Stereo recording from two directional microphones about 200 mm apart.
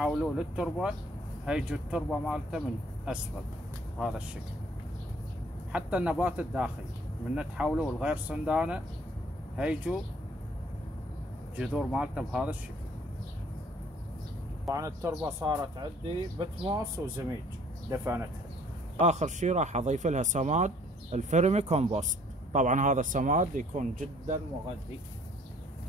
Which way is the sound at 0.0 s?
5° right (ahead or behind).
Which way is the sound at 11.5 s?
5° right (ahead or behind).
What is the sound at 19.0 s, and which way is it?
Speech, 35° right (ahead or behind).